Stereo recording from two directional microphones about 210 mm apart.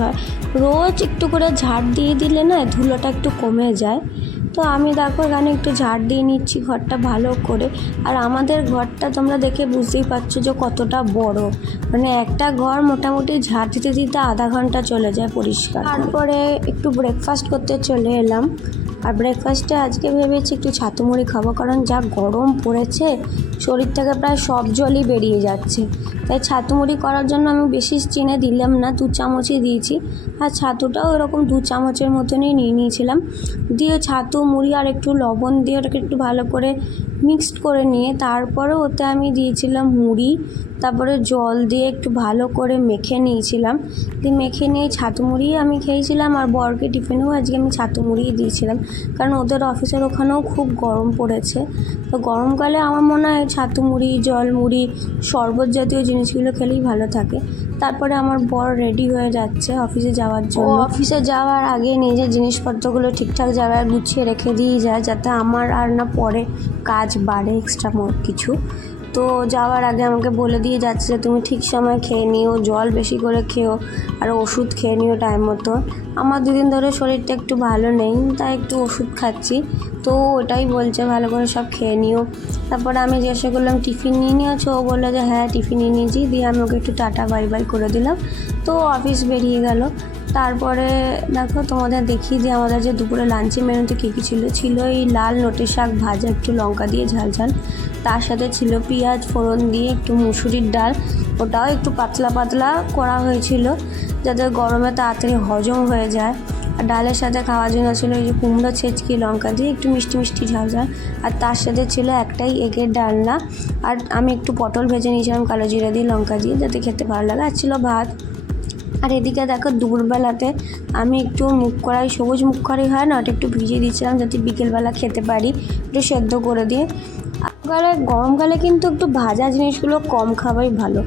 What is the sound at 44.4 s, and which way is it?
A woman's voice, 20° left (ahead or behind).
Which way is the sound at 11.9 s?
15° left (ahead or behind).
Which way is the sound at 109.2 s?
15° left (ahead or behind).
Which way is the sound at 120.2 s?
15° left (ahead or behind).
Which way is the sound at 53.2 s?
15° left (ahead or behind).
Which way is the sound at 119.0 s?
15° left (ahead or behind).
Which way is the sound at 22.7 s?
15° left (ahead or behind).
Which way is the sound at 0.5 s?
Centre (ahead or behind).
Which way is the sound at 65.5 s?
10° left (ahead or behind).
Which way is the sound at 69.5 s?
10° left (ahead or behind).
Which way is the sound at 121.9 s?
10° left (ahead or behind).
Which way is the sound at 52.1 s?
15° left (ahead or behind).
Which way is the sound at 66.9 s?
15° left (ahead or behind).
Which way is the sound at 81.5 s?
15° left (ahead or behind).